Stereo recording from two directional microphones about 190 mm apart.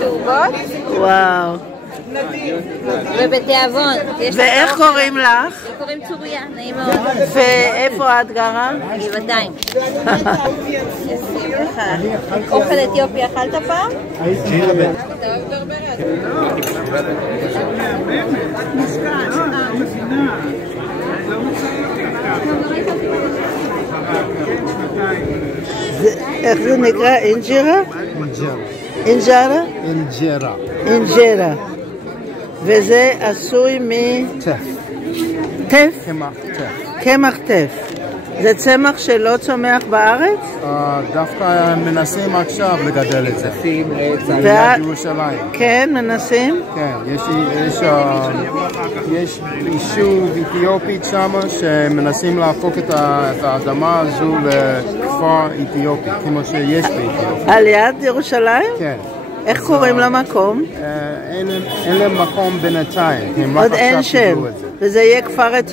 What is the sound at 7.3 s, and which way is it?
A woman's voice, 5° left (ahead or behind).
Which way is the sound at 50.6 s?
10° left (ahead or behind).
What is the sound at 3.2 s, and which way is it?
Speech, 20° left (ahead or behind).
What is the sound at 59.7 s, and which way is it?
Speech, 5° right (ahead or behind).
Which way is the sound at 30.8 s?
10° right (ahead or behind).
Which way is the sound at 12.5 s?
5° right (ahead or behind).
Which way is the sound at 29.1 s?
Centre (ahead or behind).